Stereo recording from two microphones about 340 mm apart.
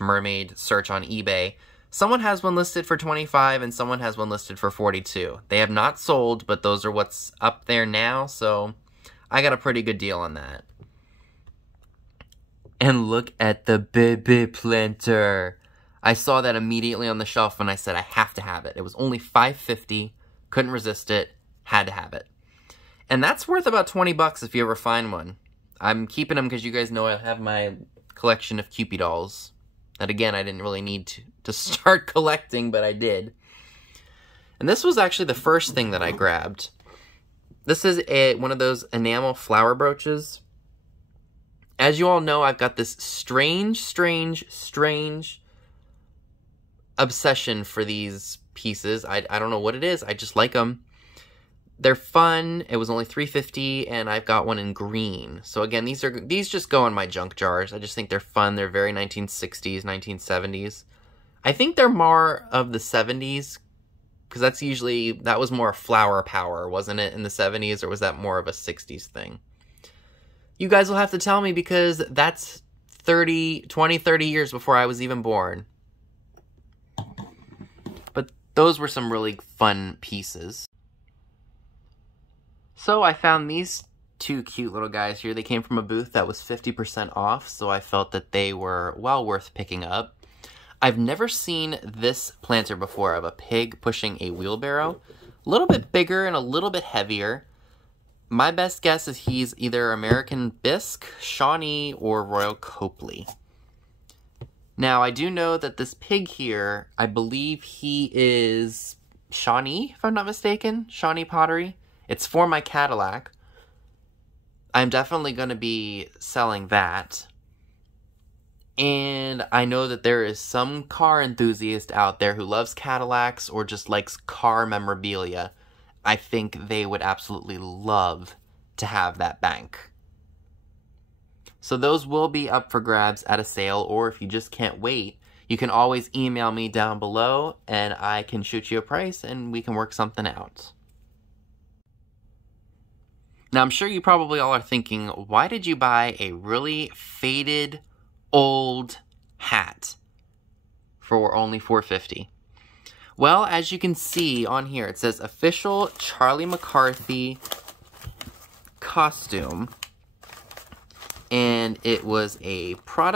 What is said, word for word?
mermaid search on eBay. Someone has one listed for twenty-five and someone has one listed for forty-two. They have not sold, but those are what's up there now, so I got a pretty good deal on that. And look at the baby planter. I saw that immediately on the shelf and I said I have to have it. It was only five fifty, couldn't resist it, had to have it. And that's worth about twenty bucks if you ever find one. I'm keeping them because you guys know I have my collection of Kewpie dolls. That again, I didn't really need to, to start collecting, but I did. And this was actually the first thing that I grabbed. This is a one of those enamel flower brooches. As you all know, I've got this strange, strange, strange obsession for these pieces. I, I don't know what it is. I just like them. They're fun. It was only three fifty, and I've got one in green. So again, these are these just go in my junk jars. I just think they're fun. They're very nineteen sixties, nineteen seventies. I think they're more of the seventies, because that's usually, that was more flower power, wasn't it, in the seventies, or was that more of a sixties thing? You guys will have to tell me, because that's thirty, twenty, thirty years before I was even born. But those were some really fun pieces. So I found these two cute little guys here. They came from a booth that was fifty percent off, so I felt that they were well worth picking up. I've never seen this planter before of a pig pushing a wheelbarrow. A little bit bigger and a little bit heavier. My best guess is he's either American Bisque, Shawnee, or Royal Copley. Now, I do know that this pig here, I believe he is Shawnee, if I'm not mistaken. Shawnee pottery. It's for my Cadillac. I'm definitely going to be selling that. And I know that there is some car enthusiast out there who loves Cadillacs or just likes car memorabilia. I think they would absolutely love to have that bank. So those will be up for grabs at a sale, or if you just can't wait, you can always email me down below and I can shoot you a price and we can work something out. Now, I'm sure you probably all are thinking, why did you buy a really faded, old hat for only four fifty? Well, as you can see on here, it says official Charlie McCarthy costume, and it was a product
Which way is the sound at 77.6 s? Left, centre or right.
Centre.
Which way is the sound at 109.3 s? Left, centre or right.
Centre.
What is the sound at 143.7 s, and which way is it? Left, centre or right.
Speech, centre.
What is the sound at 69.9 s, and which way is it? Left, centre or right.
Speech, centre.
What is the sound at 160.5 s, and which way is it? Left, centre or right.
Speech, centre.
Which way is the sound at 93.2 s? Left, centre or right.
Centre.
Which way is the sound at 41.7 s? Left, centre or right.
Centre.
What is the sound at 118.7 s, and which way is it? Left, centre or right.
Speech, centre.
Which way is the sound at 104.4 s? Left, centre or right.
Centre.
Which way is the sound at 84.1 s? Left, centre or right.
Centre.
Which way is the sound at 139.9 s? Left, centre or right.
Centre.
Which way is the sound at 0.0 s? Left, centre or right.
Centre.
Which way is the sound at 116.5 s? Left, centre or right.
Centre.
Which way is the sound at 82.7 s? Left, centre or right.
Centre.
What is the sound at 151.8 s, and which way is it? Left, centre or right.
Speech, centre.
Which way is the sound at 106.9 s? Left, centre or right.
Centre.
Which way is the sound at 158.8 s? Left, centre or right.
Centre.